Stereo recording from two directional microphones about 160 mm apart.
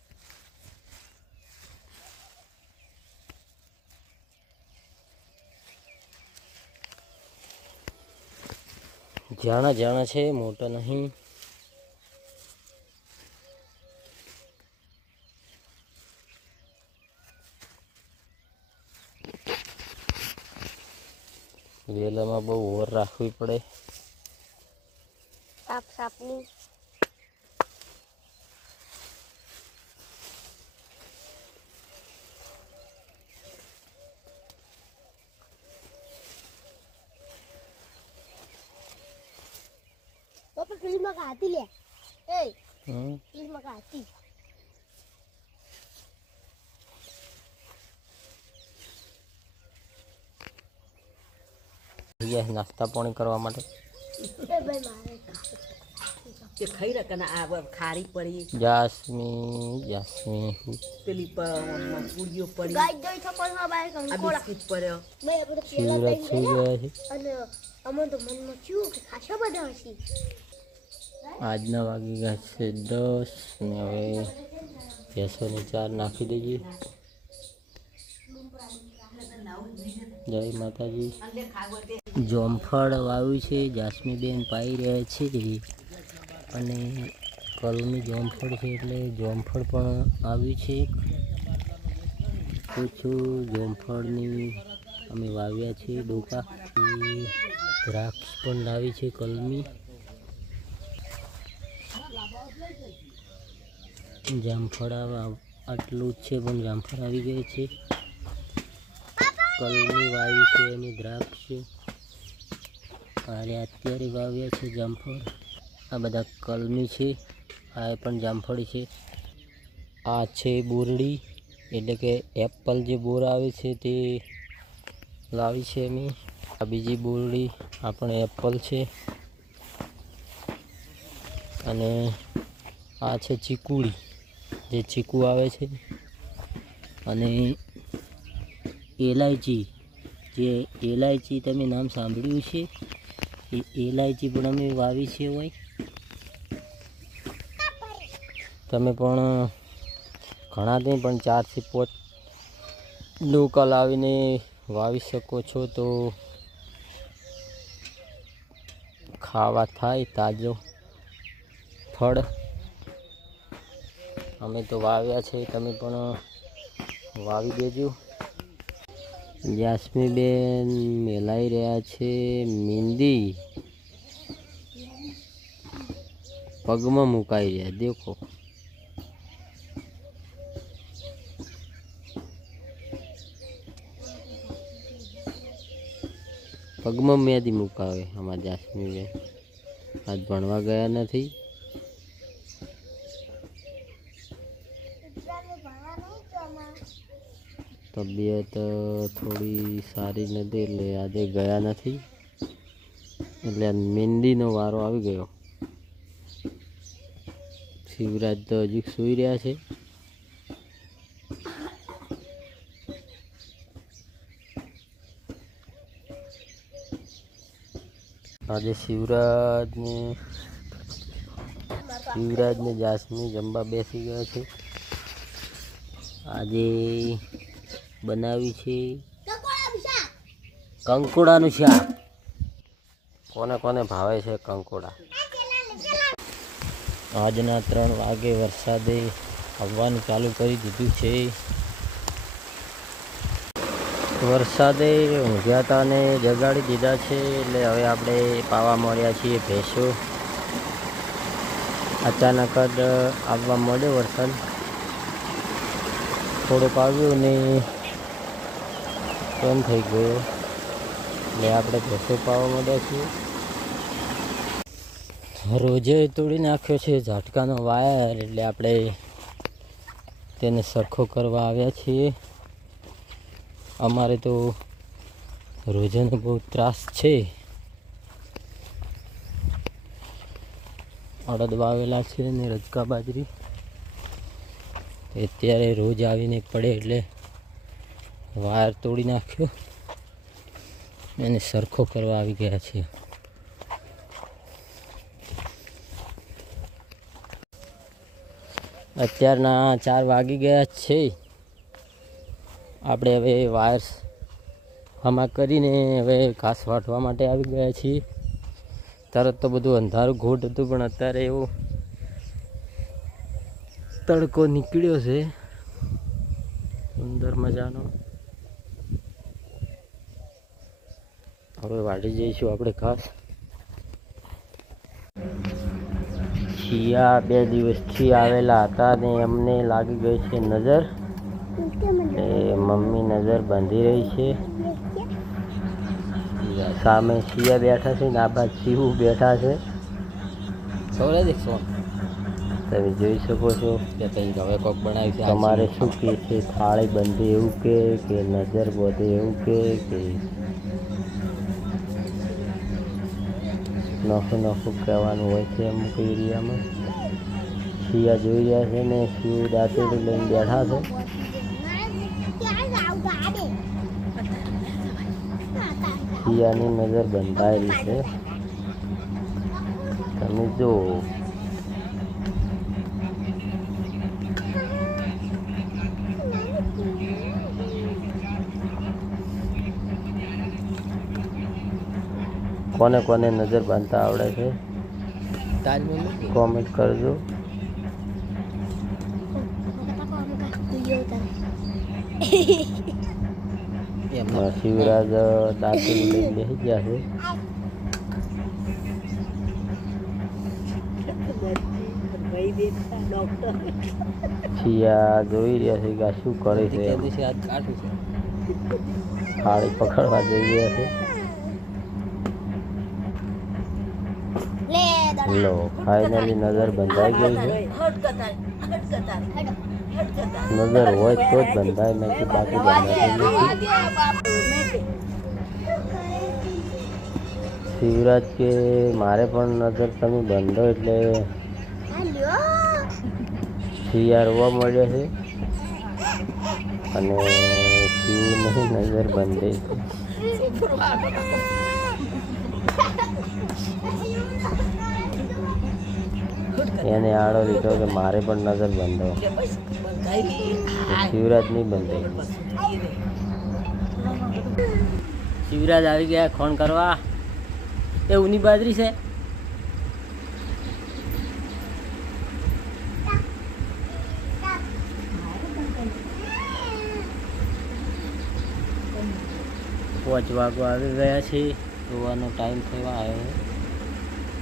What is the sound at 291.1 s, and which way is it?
Speech, 75° right (ahead or behind).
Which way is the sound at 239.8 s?
40° right (ahead or behind).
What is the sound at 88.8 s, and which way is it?
Speech, 20° right (ahead or behind).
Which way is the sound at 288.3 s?
45° right (ahead or behind).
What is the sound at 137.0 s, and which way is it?
Speech, 55° right (ahead or behind).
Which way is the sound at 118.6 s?
25° right (ahead or behind).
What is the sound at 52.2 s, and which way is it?
A child's voice, 15° right (ahead or behind).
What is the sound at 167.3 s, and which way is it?
Speech, 20° right (ahead or behind).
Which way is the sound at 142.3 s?
40° right (ahead or behind).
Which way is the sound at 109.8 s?
90° right.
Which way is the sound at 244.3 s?
5° right (ahead or behind).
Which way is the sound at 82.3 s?
25° right (ahead or behind).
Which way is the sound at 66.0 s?
20° right (ahead or behind).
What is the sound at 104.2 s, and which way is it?
Speech, 35° right (ahead or behind).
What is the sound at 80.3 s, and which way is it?
Speech, 25° right (ahead or behind).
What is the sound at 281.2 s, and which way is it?
Speech, 35° right (ahead or behind).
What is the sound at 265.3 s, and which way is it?
Speech, 35° right (ahead or behind).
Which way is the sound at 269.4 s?
55° left (ahead or behind).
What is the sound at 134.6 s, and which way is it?
Speech, 45° right (ahead or behind).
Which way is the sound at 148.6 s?
30° right (ahead or behind).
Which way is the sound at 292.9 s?
45° left (ahead or behind).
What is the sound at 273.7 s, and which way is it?
Speech, 45° right (ahead or behind).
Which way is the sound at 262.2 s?
20° right (ahead or behind).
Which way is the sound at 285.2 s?
55° right (ahead or behind).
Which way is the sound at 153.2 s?
30° right (ahead or behind).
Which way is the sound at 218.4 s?
15° right (ahead or behind).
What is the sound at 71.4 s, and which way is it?
Speech, 15° right (ahead or behind).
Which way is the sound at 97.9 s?
20° right (ahead or behind).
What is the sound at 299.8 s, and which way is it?
Speech, 50° right (ahead or behind).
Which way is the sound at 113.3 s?
20° right (ahead or behind).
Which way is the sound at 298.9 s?
25° right (ahead or behind).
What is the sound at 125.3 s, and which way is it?
Speech, 35° right (ahead or behind).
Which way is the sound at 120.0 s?
45° right (ahead or behind).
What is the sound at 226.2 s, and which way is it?
Speech, 15° right (ahead or behind).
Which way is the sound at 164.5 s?
25° right (ahead or behind).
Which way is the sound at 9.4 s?
20° right (ahead or behind).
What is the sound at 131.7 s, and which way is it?
Speech, 35° right (ahead or behind).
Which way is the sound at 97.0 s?
60° right (ahead or behind).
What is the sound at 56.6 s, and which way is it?
Speech, 35° right (ahead or behind).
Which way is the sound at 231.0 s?
20° right (ahead or behind).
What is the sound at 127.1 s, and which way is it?
Speech, 45° right (ahead or behind).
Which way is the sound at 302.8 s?
40° right (ahead or behind).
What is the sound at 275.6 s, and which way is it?
Speech, 45° right (ahead or behind).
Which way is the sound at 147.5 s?
Centre (ahead or behind).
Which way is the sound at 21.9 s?
30° right (ahead or behind).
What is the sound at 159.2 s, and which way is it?
Speech, 20° right (ahead or behind).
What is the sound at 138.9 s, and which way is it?
Speech, 35° right (ahead or behind).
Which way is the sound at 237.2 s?
45° right (ahead or behind).